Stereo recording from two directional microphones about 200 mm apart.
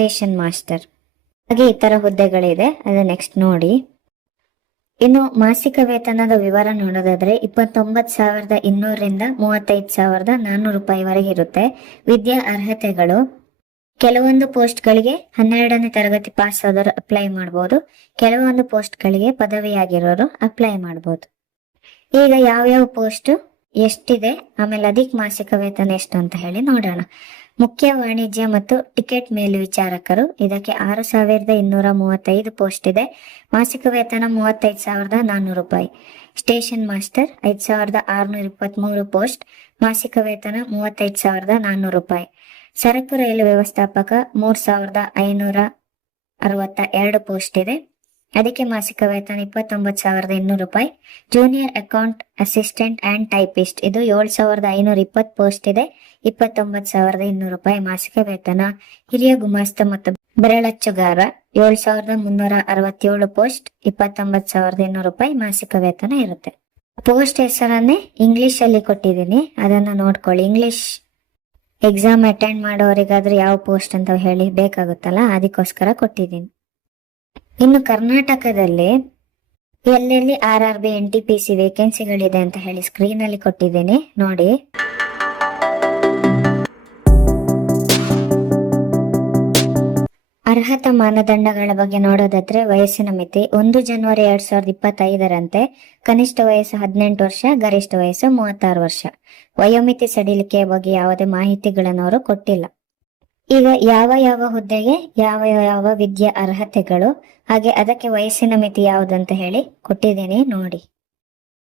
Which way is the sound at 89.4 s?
Centre (ahead or behind).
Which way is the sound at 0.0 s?
40° right (ahead or behind).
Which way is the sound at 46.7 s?
45° right (ahead or behind).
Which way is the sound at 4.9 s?
40° right (ahead or behind).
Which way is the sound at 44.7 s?
45° right (ahead or behind).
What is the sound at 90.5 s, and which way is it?
A woman's voice, 35° right (ahead or behind).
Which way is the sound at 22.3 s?
40° right (ahead or behind).